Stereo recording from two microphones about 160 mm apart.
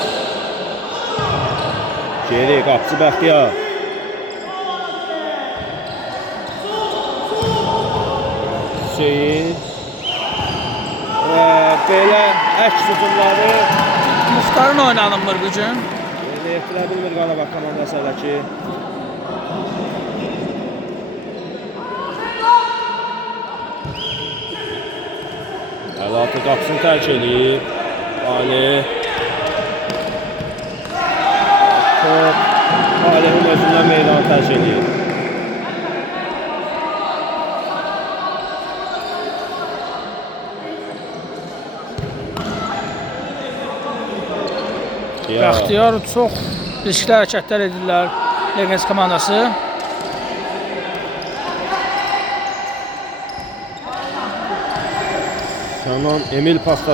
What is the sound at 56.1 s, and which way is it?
Speech, 50° right (ahead or behind).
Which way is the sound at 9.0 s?
45° right (ahead or behind).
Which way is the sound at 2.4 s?
45° right (ahead or behind).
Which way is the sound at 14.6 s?
Centre (ahead or behind).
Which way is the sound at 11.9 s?
45° right (ahead or behind).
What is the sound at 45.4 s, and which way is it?
Speech, centre (ahead or behind).